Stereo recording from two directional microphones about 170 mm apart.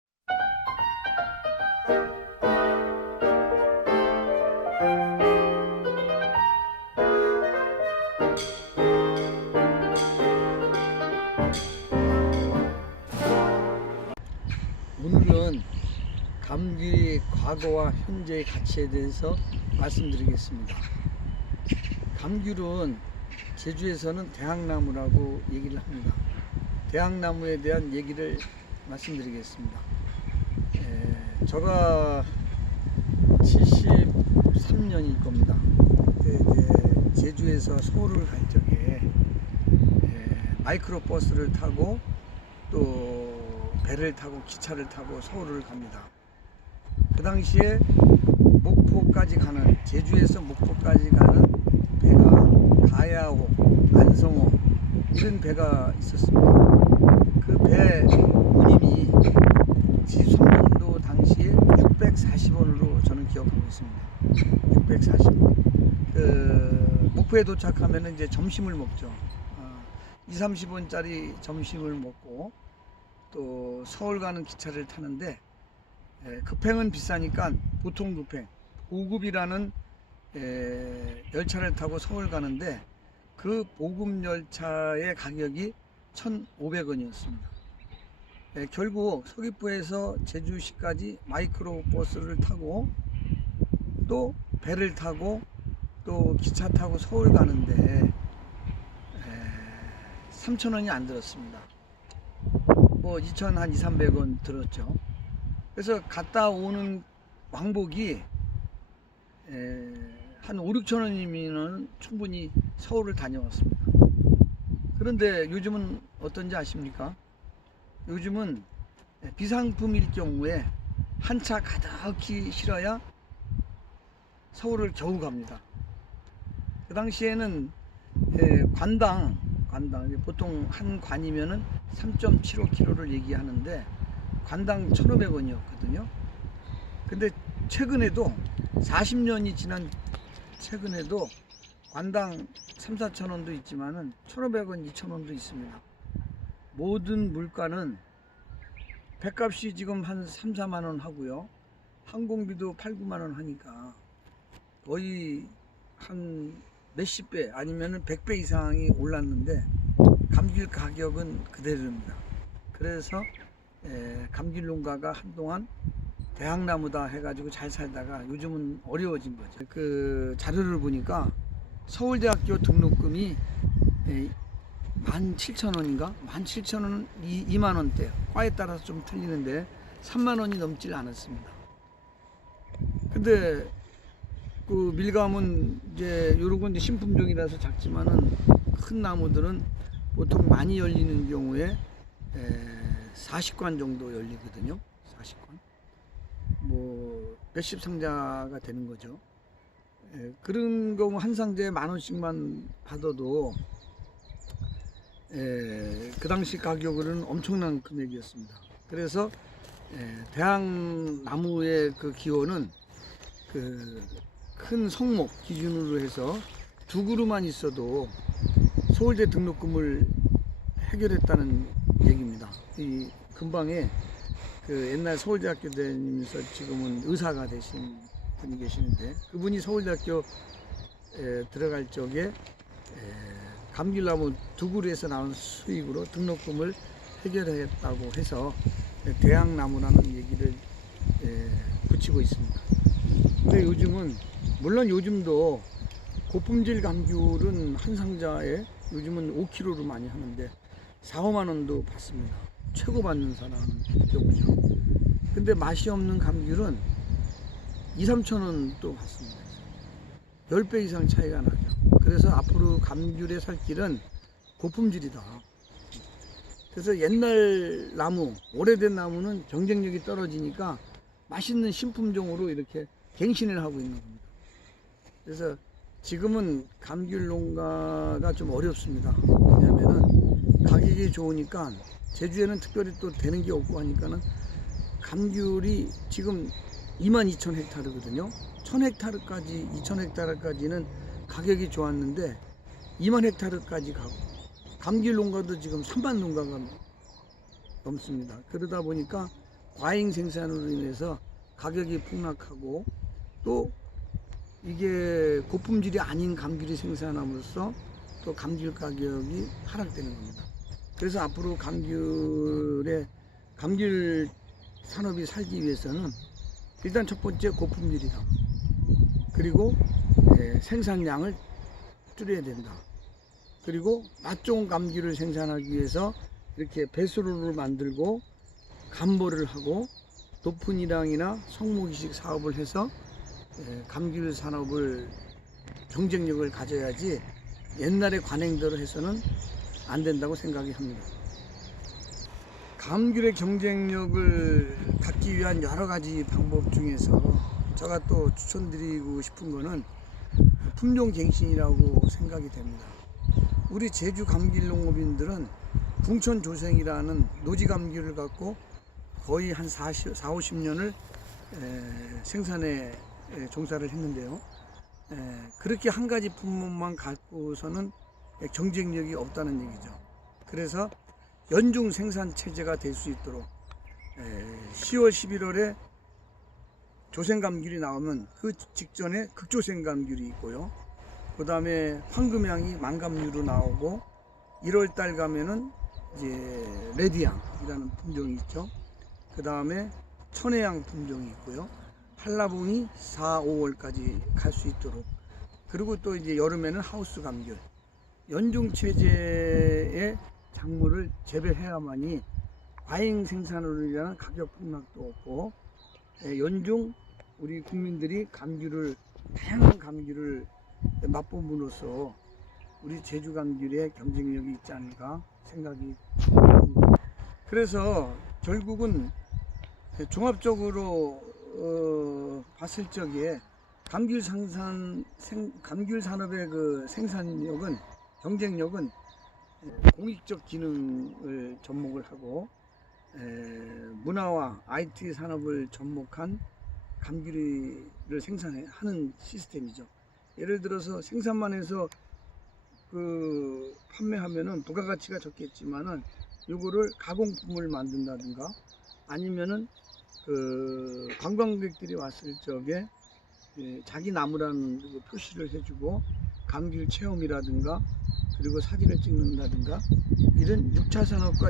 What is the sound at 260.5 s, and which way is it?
Speech, centre (ahead or behind).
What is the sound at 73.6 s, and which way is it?
Speech, 20° left (ahead or behind).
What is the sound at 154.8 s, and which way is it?
Speech, 10° left (ahead or behind).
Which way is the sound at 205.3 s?
Centre (ahead or behind).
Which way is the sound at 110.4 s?
20° left (ahead or behind).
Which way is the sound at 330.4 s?
5° left (ahead or behind).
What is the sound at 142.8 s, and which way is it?
Speech, 15° left (ahead or behind).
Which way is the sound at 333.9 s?
Centre (ahead or behind).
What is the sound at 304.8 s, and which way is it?
Speech, centre (ahead or behind).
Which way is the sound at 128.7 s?
20° left (ahead or behind).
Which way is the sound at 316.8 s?
Centre (ahead or behind).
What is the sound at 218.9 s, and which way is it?
Speech, centre (ahead or behind).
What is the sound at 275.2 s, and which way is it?
Speech, centre (ahead or behind).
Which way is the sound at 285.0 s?
Centre (ahead or behind).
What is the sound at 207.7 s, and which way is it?
Speech, 5° left (ahead or behind).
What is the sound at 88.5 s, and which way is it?
Speech, 20° left (ahead or behind).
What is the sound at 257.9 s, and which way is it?
Speech, centre (ahead or behind).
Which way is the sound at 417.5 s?
10° right (ahead or behind).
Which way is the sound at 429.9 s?
5° right (ahead or behind).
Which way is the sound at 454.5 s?
15° right (ahead or behind).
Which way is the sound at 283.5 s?
15° left (ahead or behind).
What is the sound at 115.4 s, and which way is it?
Speech, 15° left (ahead or behind).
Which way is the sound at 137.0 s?
15° left (ahead or behind).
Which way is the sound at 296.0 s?
20° left (ahead or behind).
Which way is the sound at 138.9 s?
15° left (ahead or behind).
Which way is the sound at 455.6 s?
Centre (ahead or behind).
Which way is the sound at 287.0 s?
Centre (ahead or behind).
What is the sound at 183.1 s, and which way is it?
Speech, centre (ahead or behind).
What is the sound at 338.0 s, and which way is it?
Speech, centre (ahead or behind).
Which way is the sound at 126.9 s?
20° left (ahead or behind).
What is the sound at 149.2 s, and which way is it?
Speech, 15° left (ahead or behind).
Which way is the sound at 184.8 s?
Centre (ahead or behind).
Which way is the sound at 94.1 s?
15° left (ahead or behind).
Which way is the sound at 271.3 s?
Centre (ahead or behind).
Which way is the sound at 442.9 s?
10° right (ahead or behind).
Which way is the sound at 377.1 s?
10° right (ahead or behind).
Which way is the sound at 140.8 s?
20° left (ahead or behind).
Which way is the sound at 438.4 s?
5° right (ahead or behind).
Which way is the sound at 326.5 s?
Centre (ahead or behind).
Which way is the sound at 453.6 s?
Centre (ahead or behind).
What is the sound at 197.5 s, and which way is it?
Speech, centre (ahead or behind).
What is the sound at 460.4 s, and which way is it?
Speech, centre (ahead or behind).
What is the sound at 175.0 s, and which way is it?
Speech, centre (ahead or behind).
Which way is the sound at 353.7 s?
20° right (ahead or behind).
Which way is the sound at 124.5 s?
15° left (ahead or behind).